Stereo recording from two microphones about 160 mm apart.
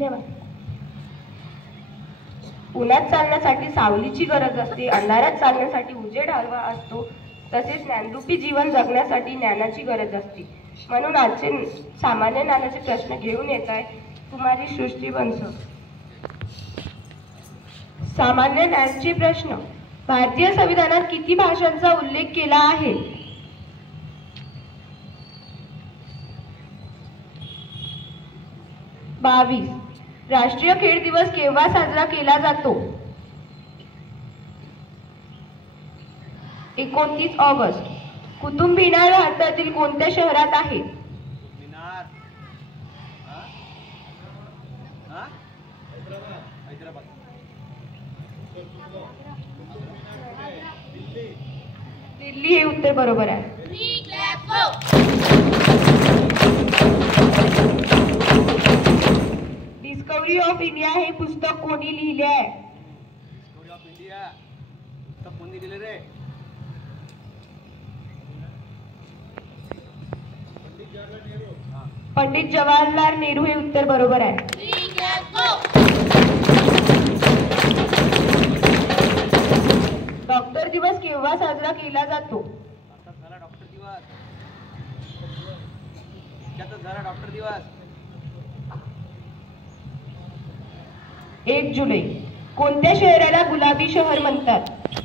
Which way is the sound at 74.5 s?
10° right (ahead or behind).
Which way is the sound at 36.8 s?
30° left (ahead or behind).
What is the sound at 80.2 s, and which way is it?
A woman's voice, 30° left (ahead or behind).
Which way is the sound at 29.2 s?
30° left (ahead or behind).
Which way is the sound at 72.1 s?
40° left (ahead or behind).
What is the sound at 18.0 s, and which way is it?
A woman's voice, 35° left (ahead or behind).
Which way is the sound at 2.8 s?
35° left (ahead or behind).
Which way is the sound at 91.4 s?
40° left (ahead or behind).